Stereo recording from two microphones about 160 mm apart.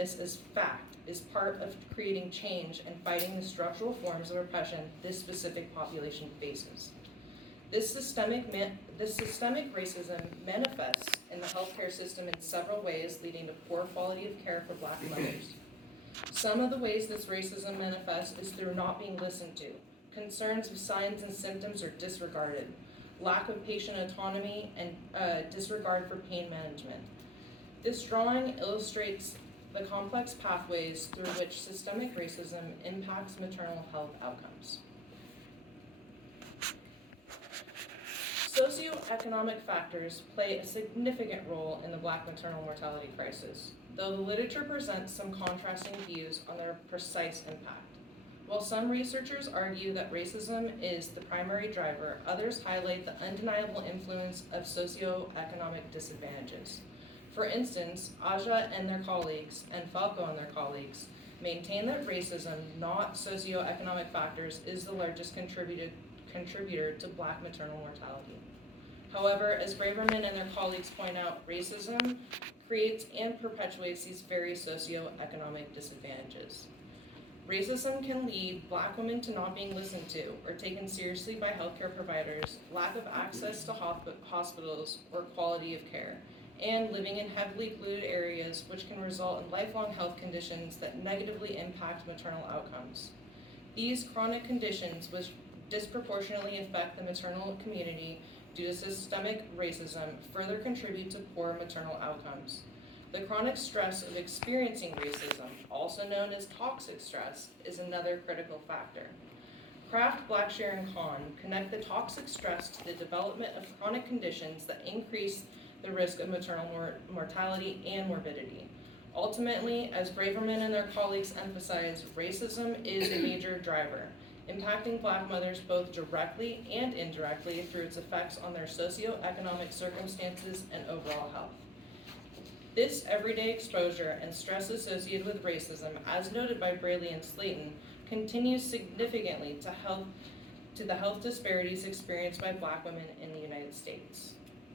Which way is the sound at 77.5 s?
40° right (ahead or behind).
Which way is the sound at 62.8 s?
35° right (ahead or behind).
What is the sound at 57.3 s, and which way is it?
A woman's voice, 35° right (ahead or behind).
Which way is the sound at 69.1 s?
35° right (ahead or behind).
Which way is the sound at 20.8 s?
35° right (ahead or behind).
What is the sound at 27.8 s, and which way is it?
A woman's voice, 35° right (ahead or behind).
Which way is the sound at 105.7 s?
35° right (ahead or behind).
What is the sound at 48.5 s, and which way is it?
Speech, 40° right (ahead or behind).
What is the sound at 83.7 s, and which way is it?
A woman's voice, 35° right (ahead or behind).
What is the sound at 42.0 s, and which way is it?
Speech, 35° right (ahead or behind).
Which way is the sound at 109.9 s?
45° right (ahead or behind).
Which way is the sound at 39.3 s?
35° right (ahead or behind).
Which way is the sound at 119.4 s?
40° right (ahead or behind).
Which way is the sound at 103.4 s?
35° right (ahead or behind).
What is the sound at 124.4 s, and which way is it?
Speech, 35° right (ahead or behind).